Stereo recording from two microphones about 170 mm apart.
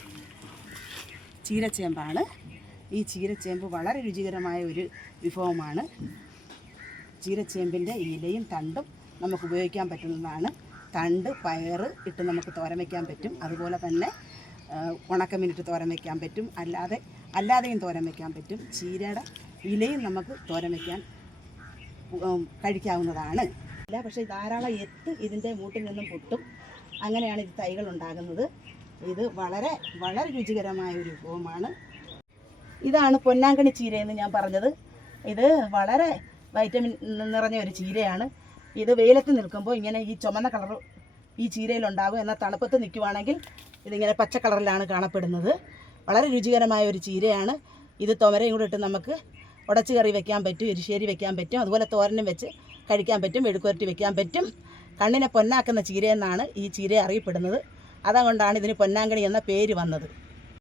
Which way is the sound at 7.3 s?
5° right (ahead or behind).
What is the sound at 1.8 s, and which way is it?
Speech, centre (ahead or behind).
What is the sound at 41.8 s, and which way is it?
A woman's voice, 10° right (ahead or behind).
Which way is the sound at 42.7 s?
10° right (ahead or behind).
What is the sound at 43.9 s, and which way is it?
Speech, 25° right (ahead or behind).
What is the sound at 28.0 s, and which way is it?
Speech, 10° right (ahead or behind).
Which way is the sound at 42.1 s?
25° right (ahead or behind).